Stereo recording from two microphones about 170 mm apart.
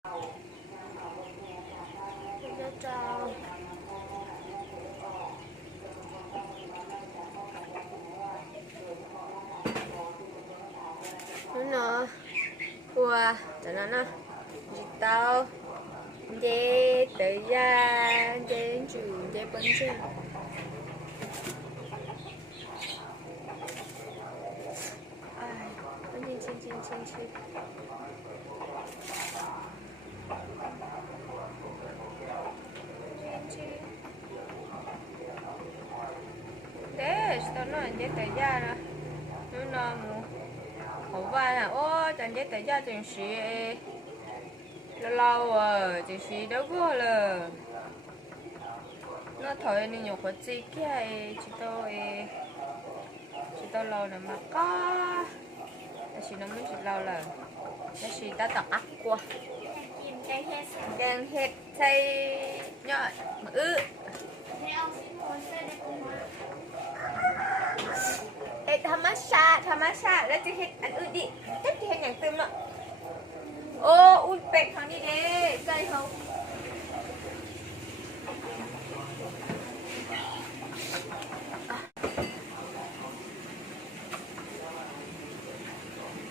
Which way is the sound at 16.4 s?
15° right (ahead or behind).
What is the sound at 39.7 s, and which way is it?
Vehicle, 5° right (ahead or behind).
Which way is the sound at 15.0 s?
20° right (ahead or behind).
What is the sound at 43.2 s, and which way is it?
Music, 5° right (ahead or behind).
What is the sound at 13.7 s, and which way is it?
Speech, 15° right (ahead or behind).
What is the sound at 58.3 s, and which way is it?
A woman's voice, 10° right (ahead or behind).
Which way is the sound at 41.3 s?
Centre (ahead or behind).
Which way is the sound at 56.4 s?
5° right (ahead or behind).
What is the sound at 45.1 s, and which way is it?
A woman's voice, 5° right (ahead or behind).